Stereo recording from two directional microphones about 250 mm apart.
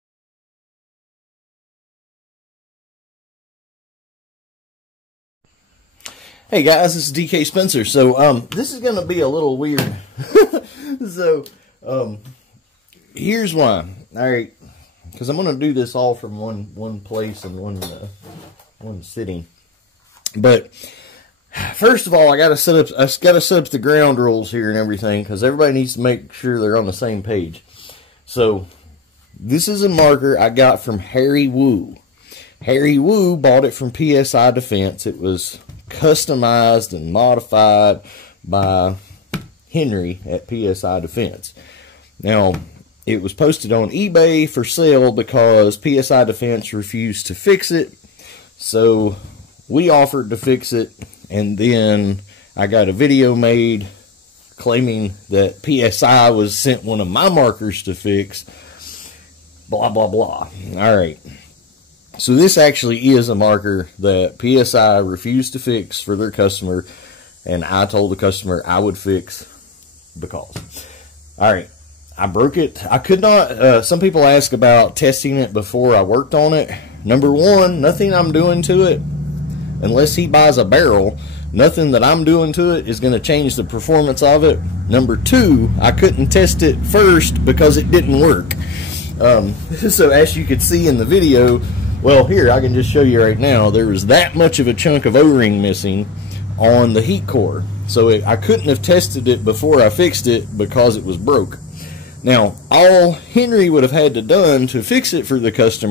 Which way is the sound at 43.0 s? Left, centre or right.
Left.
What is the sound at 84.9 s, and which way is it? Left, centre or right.
Speech, left.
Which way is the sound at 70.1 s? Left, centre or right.
Left.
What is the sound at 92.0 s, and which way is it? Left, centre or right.
Speech, left.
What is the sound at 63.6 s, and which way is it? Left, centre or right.
Speech, left.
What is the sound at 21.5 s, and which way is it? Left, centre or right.
Speech, left.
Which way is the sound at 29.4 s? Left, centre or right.
Left.